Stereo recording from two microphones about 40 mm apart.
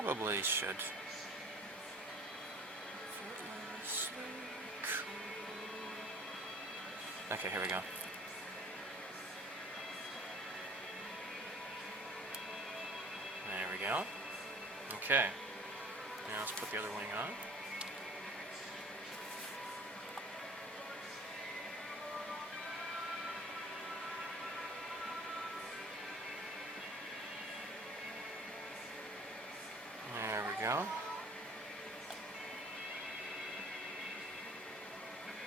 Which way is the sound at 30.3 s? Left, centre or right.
Right.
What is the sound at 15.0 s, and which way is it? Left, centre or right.
Speech, right.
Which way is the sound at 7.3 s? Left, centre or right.
Right.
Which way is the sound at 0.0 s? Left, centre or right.
Right.